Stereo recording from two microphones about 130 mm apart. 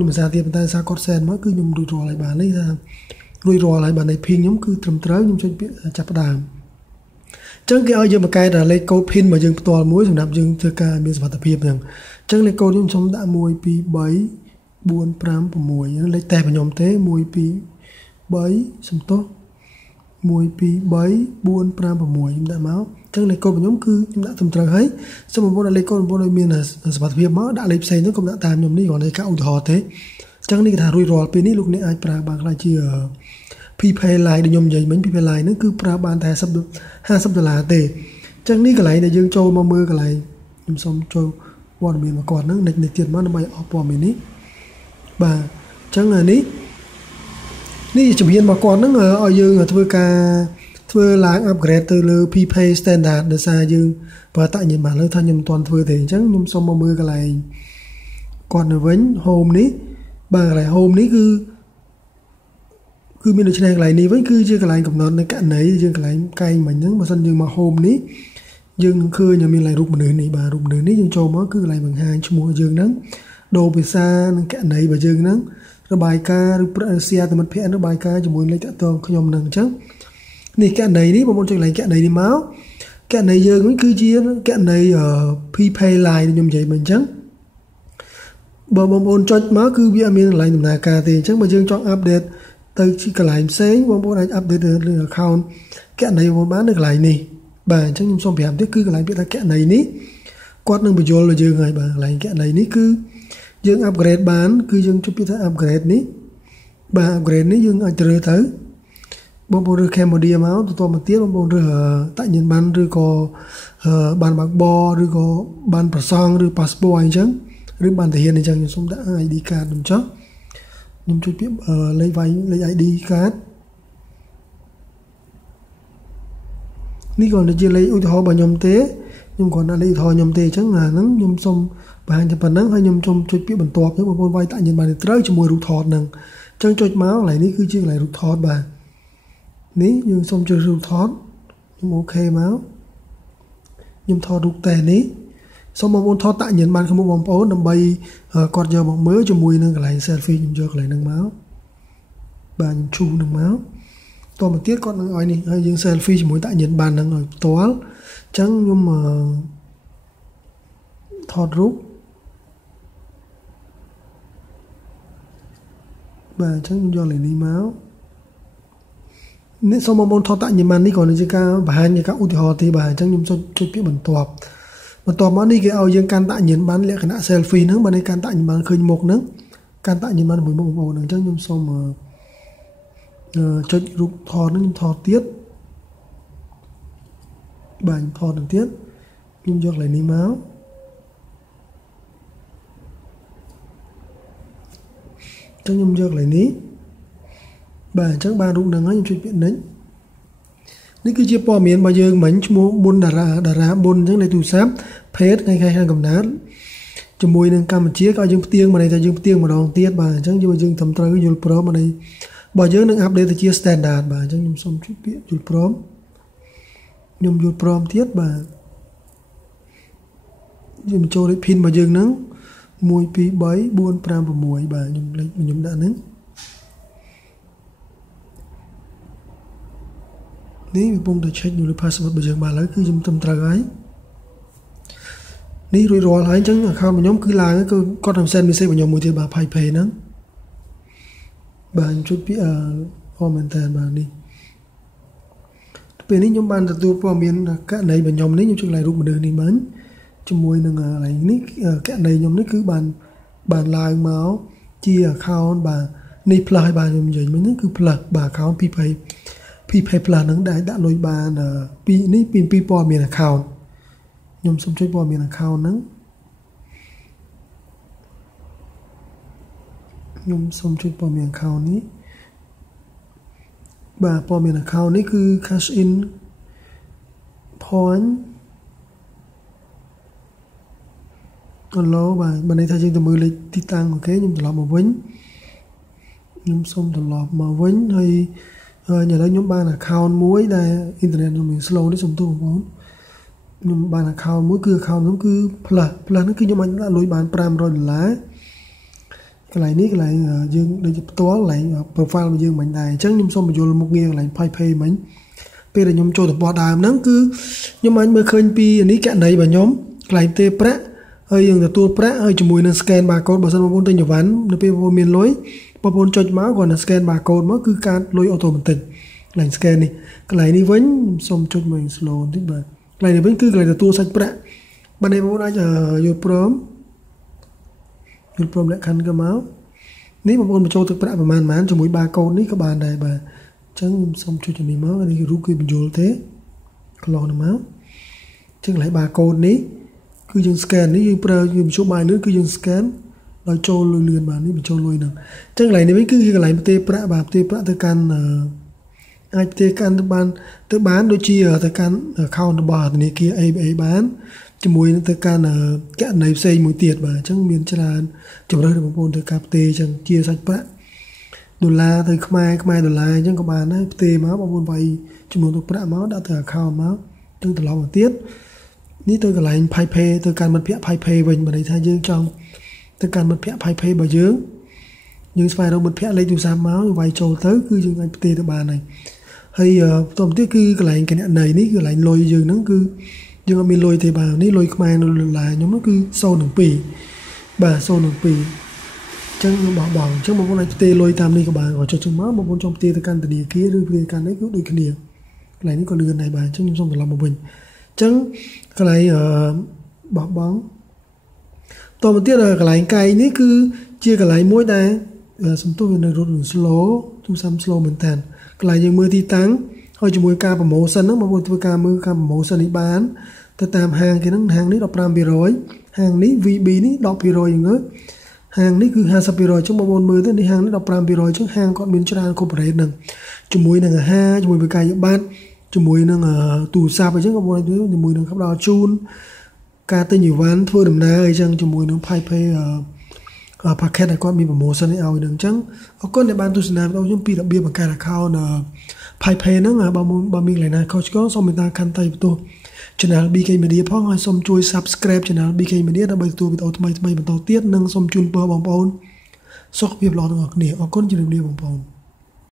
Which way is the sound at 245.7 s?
20° left (ahead or behind).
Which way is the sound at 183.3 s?
15° left (ahead or behind).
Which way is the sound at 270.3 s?
20° left (ahead or behind).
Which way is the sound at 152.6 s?
25° left (ahead or behind).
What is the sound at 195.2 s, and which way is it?
Speech, 20° left (ahead or behind).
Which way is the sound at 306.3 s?
5° right (ahead or behind).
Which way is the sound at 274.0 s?
15° left (ahead or behind).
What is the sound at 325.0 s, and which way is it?
Speech, centre (ahead or behind).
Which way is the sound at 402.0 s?
15° left (ahead or behind).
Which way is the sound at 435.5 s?
5° right (ahead or behind).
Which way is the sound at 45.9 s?
10° left (ahead or behind).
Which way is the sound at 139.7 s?
25° left (ahead or behind).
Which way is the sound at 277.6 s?
20° left (ahead or behind).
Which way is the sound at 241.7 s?
20° left (ahead or behind).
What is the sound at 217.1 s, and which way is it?
Speech, 25° left (ahead or behind).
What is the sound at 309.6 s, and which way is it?
Speech, 10° left (ahead or behind).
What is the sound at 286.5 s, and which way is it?
Speech, 20° left (ahead or behind).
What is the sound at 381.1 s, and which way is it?
Speech, 10° left (ahead or behind).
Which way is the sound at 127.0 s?
20° left (ahead or behind).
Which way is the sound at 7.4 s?
10° left (ahead or behind).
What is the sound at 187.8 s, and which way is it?
Speech, 20° left (ahead or behind).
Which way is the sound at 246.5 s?
5° right (ahead or behind).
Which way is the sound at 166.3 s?
20° left (ahead or behind).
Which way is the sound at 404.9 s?
15° left (ahead or behind).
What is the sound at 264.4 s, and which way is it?
Speech, 25° left (ahead or behind).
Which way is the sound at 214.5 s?
25° left (ahead or behind).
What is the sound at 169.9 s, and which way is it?
Speech, 15° left (ahead or behind).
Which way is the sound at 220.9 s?
20° left (ahead or behind).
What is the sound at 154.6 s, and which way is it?
Speech, centre (ahead or behind).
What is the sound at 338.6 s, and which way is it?
Speech, 20° left (ahead or behind).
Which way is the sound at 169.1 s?
30° left (ahead or behind).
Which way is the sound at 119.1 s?
10° left (ahead or behind).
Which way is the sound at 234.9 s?
10° left (ahead or behind).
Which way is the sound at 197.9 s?
15° left (ahead or behind).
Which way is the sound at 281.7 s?
20° left (ahead or behind).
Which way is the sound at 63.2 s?
15° left (ahead or behind).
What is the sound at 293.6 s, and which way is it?
Speech, 15° left (ahead or behind).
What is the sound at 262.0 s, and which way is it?
Speech, 20° left (ahead or behind).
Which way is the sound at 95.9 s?
15° left (ahead or behind).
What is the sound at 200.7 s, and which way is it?
A man's voice, 5° left (ahead or behind).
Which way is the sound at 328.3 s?
20° left (ahead or behind).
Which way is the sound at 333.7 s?
20° left (ahead or behind).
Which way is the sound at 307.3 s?
5° left (ahead or behind).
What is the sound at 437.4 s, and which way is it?
Speech, centre (ahead or behind).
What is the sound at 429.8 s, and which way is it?
Speech, 15° left (ahead or behind).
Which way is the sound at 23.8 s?
15° left (ahead or behind).